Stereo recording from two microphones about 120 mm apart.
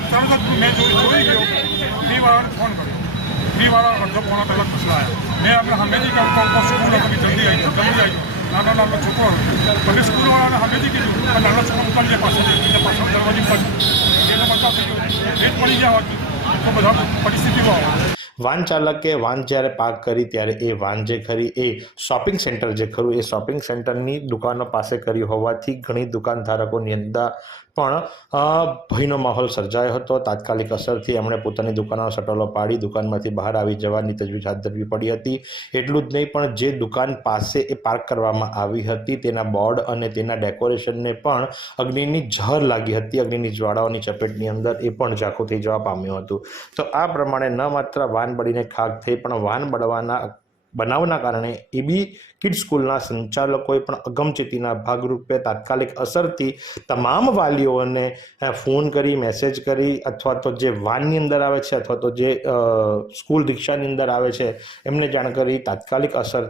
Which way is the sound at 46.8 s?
5° right (ahead or behind).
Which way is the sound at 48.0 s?
30° left (ahead or behind).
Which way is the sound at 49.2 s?
30° left (ahead or behind).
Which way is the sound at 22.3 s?
40° left (ahead or behind).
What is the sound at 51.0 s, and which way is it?
Speech, 30° left (ahead or behind).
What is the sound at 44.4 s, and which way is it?
Speech, 30° left (ahead or behind).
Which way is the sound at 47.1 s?
10° left (ahead or behind).